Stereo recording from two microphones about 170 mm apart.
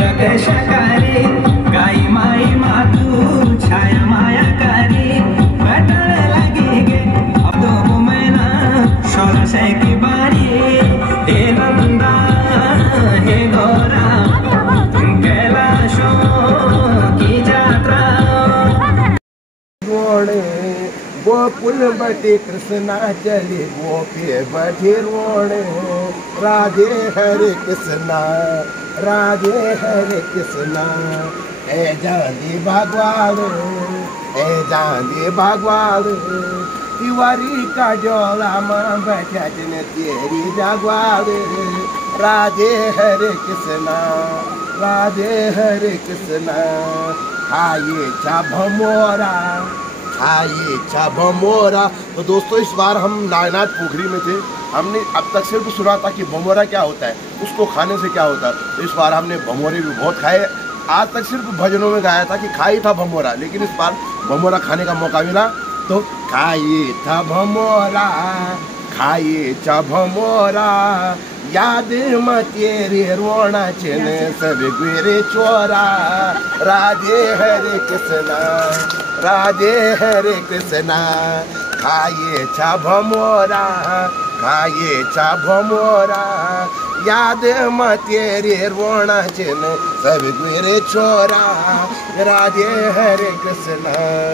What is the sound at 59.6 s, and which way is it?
A man's voice, 5° left (ahead or behind).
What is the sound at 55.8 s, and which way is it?
A man's voice, 10° left (ahead or behind).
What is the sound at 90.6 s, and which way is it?
Music, 45° left (ahead or behind).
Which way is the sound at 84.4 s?
5° left (ahead or behind).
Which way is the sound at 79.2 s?
5° left (ahead or behind).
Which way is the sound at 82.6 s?
10° left (ahead or behind).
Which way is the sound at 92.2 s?
60° left (ahead or behind).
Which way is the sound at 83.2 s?
5° left (ahead or behind).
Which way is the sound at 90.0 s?
25° left (ahead or behind).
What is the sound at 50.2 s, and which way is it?
A man's voice, 35° left (ahead or behind).